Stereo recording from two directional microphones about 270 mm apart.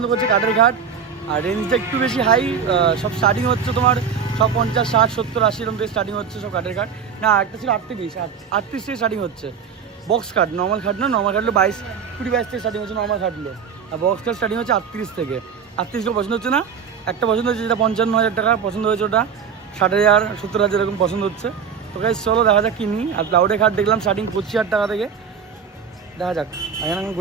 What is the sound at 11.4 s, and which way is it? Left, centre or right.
Speech, centre.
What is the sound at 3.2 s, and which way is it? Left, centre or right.
Speech, right.